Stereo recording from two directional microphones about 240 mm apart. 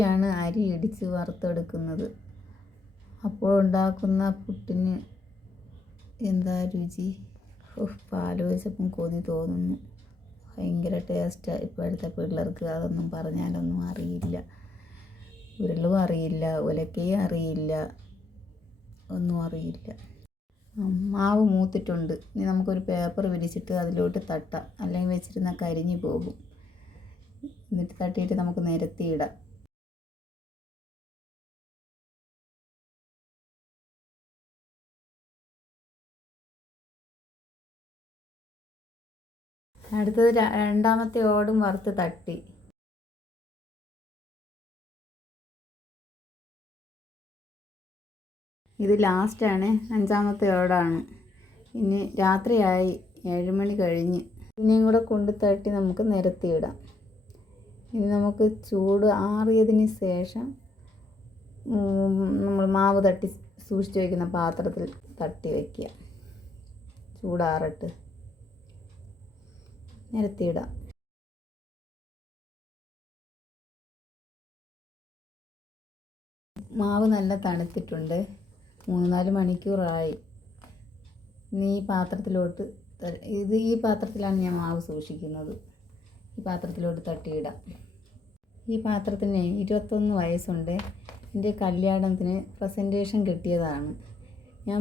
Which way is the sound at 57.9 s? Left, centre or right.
Centre.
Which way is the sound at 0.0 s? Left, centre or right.
Centre.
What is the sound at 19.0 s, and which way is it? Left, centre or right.
Speech, centre.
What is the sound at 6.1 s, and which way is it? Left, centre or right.
Speech, centre.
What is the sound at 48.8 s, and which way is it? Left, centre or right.
Speech, centre.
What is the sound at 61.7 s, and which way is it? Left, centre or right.
Speech, centre.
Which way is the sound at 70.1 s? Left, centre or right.
Centre.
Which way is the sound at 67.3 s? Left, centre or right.
Centre.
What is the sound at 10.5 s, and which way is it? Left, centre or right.
Speech, centre.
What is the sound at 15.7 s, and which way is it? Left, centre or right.
Speech, centre.